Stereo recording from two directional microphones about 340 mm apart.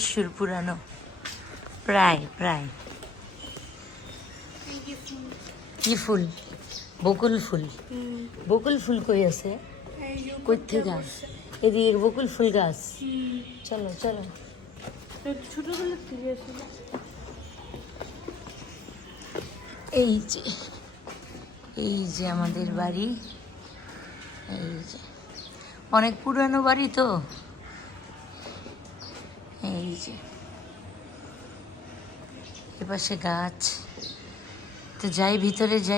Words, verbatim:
সুর পুরানো প্রায় প্রায় কি ফুল বকুল ফুল বকুল ফুল কই আছে কই থেকে এদিকে বকুল ফুল গাছ চলো চলো ছোটবেলা থেকে আছে এই যে এই যে আমাদের বাড়ি এই যে অনেক পুরানো বাড়ি তো এই যে এপাশে গাছ তো যাই ভিতরে যাই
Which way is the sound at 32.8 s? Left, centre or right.
Centre.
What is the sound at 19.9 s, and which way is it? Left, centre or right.
A woman's voice, centre.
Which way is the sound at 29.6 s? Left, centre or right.
Centre.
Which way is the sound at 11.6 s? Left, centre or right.
Centre.